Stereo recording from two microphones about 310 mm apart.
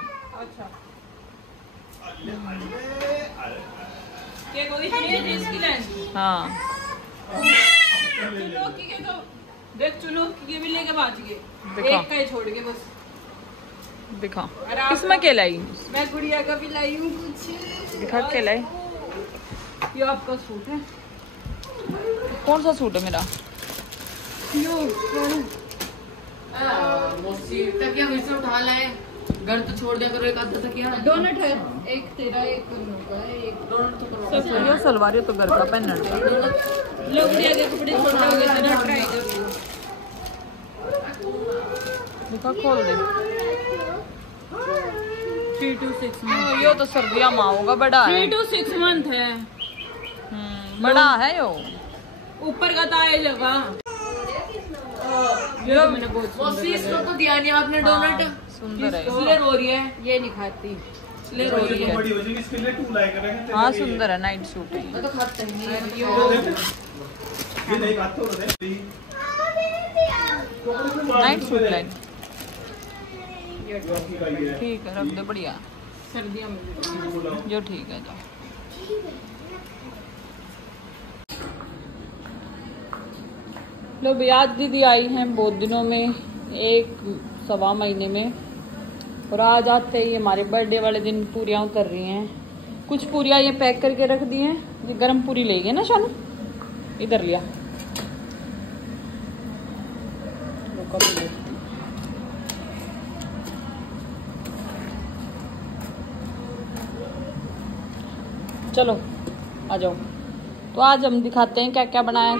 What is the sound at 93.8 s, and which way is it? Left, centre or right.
A woman's voice, centre.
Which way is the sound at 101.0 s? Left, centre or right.
Centre.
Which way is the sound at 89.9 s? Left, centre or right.
Centre.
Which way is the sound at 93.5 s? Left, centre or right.
Centre.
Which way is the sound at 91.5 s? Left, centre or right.
Centre.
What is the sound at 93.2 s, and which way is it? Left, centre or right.
A woman's voice, centre.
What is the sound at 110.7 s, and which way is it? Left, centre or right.
A woman's voice, centre.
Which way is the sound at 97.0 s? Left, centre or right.
Centre.